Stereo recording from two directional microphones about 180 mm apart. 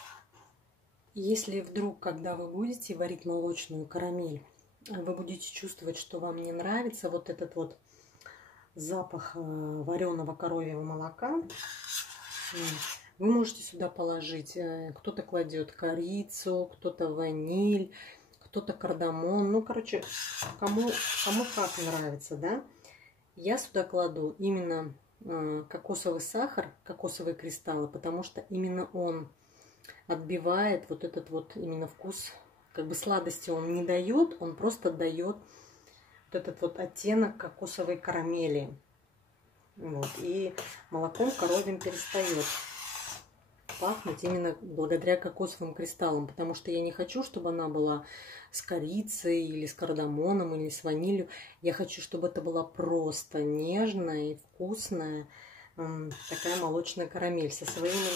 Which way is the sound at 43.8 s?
50° right (ahead or behind).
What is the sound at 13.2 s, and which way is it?
Speech, 45° right (ahead or behind).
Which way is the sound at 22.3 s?
45° right (ahead or behind).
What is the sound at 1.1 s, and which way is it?
Speech, 45° right (ahead or behind).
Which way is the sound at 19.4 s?
45° right (ahead or behind).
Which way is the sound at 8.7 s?
45° right (ahead or behind).